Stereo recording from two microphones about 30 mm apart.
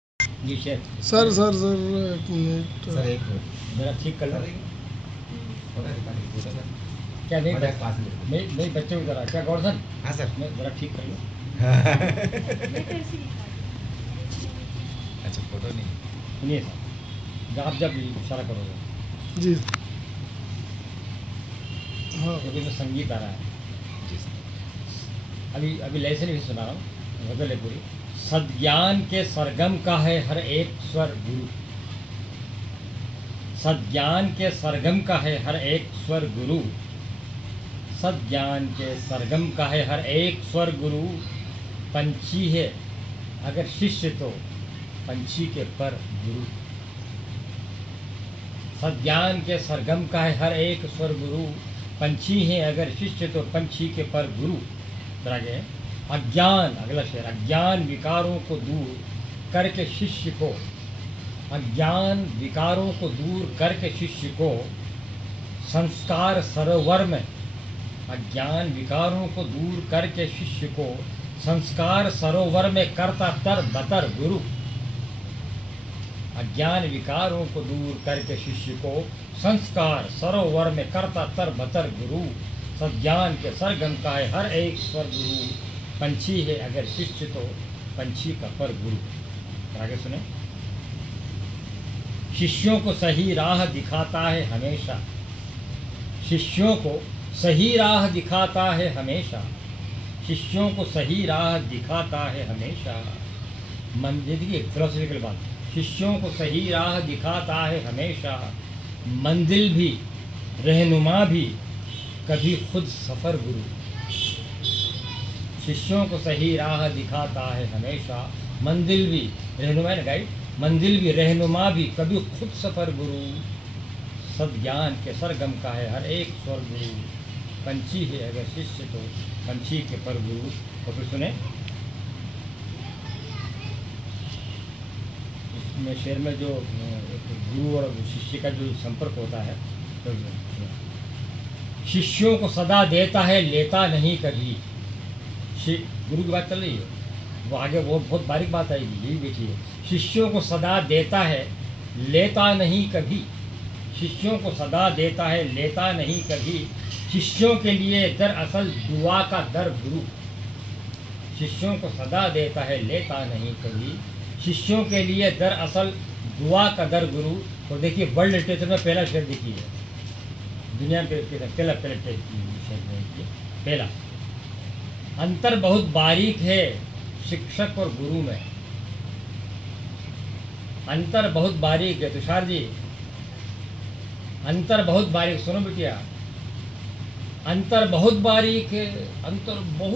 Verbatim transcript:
Sir sir sir एक minute sir, एक minute मेरा ठीक कर लो। क्या नहीं नहीं नहीं बच्चे को जरा क्या गौरधन। हाँ सर, मैं जरा ठीक कर लो। अच्छा फोटो नहीं सुनिए सर, आप जब इशारा करोगे जी। हाँ क्योंकि तो संगीत आ रहा है जी। अभी अभी लय से नहीं सुना रहा हूँ, गजल है पूरी। सद्ज्ञान के सरगम का है हर एक स्वर गुरु, सद्ज्ञान के सरगम का है हर एक स्वर गुरु, सद्ज्ञान के सरगम का है हर एक स्वर गुरु। पंछी है अगर शिष्य तो पंछी के पर गुरु, सद्ज्ञान के सरगम का है हर एक स्वर गुरु। पंछी है अगर शिष्य तो पंछी के पर गुरु। आगे अज्ञान, अगला शेर, अज्ञान विकारों को दूर करके शिष्य को, अज्ञान विकारों को दूर करके शिष्य को संस्कार सरोवर में, अज्ञान विकारों को दूर करके शिष्य को संस्कार सरोवर में करता तर बतर गुरु, अज्ञान विकारों को दूर करके शिष्य को संस्कार सरोवर में करता तर बतर गुरु। सज्ञान के सरगम का है हर एक स्वर गुरु, पंछी है अगर शिष्य तो पंछी का पर गुरु। आगे सुने। शिष्यों को सही राह दिखाता है हमेशा, शिष्यों को सही राह दिखाता है हमेशा, शिष्यों को सही राह दिखाता है हमेशा। मंदिर की फिलोसफिकल बात, शिष्यों को सही राह दिखाता है हमेशा। मंजिल भी रहनुमा भी कभी खुद सफर गुरु, शिष्यों को सही राह दिखाता है हमेशा। मंजिल भी रहनुमा ने गाइड, मंजिल भी रहनुमा भी कभी खुद सफर गुरु। सद्ज्ञान के सरगम का है हर एक स्वर गुरु, पंछी है अगर शिष्य तो पंछी के पर गुरु। तो फिर सुने इसमें शेर में जो गुरु और शिष्य का जो संपर्क होता है, तो शिष्यों को सदा देता है लेता नहीं कभी। गुरु की बात चल रही है, वो आगे वो बहुत बारीक बात आएगी, यही देखिए। शिष्यों को सदा देता है लेता नहीं कभी, शिष्यों को सदा देता है लेता नहीं कभी। शिष्यों के लिए दरअसल दुआ का दर गुरु, शिष्यों को सदा देता है लेता नहीं कभी। शिष्यों के लिए दरअसल दुआ का दर गुरु। और देखिए वर्ल्ड लिटरेचर में पहला शेर देखिए, दुनिया में पहला पहला शेर पहला। अंतर बहुत बारीक है शिक्षक और गुरु में, अंतर बहुत बारीक है। तुषार जी, अंतर बहुत बारीक, सुनो बेटिया, अंतर बहुत बारीक है, अंतर बहुत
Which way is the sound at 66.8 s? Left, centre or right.
Centre.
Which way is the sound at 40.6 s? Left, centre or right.
Centre.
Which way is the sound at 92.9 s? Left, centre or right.
Right.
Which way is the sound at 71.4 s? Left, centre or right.
Right.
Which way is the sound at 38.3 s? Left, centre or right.
Centre.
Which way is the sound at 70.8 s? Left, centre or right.
Right.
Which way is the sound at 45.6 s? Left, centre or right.
Centre.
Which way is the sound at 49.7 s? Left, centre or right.
Centre.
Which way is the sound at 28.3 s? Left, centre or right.
Right.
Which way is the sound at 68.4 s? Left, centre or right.
Centre.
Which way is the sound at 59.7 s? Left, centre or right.
Right.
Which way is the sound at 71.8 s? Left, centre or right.
Right.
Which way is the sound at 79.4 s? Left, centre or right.
Centre.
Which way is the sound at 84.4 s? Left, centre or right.
Right.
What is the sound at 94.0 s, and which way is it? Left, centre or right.
Speech, centre.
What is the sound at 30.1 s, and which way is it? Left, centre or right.
Speech, right.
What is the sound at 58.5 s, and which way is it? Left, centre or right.
Speech, right.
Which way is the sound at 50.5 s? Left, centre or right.
Centre.